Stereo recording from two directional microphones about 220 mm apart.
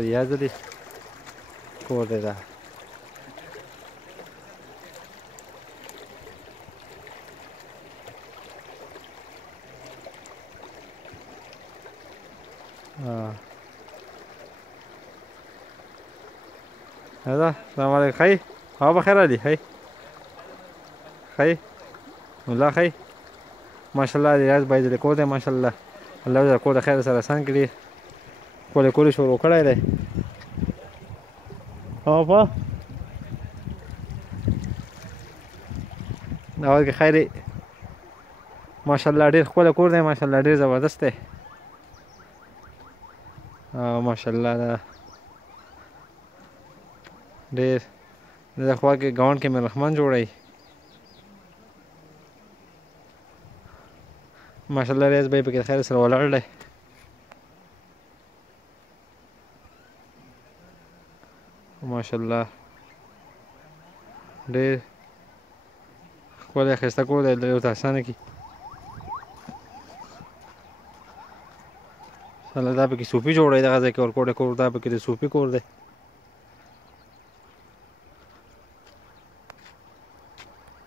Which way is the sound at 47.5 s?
Centre (ahead or behind).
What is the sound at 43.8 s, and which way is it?
Speech, centre (ahead or behind).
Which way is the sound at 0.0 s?
Centre (ahead or behind).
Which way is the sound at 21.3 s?
5° right (ahead or behind).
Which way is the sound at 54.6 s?
Centre (ahead or behind).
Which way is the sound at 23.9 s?
Centre (ahead or behind).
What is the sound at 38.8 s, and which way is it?
Speech, centre (ahead or behind).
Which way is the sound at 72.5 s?
Centre (ahead or behind).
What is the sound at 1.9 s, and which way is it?
Speech, 10° left (ahead or behind).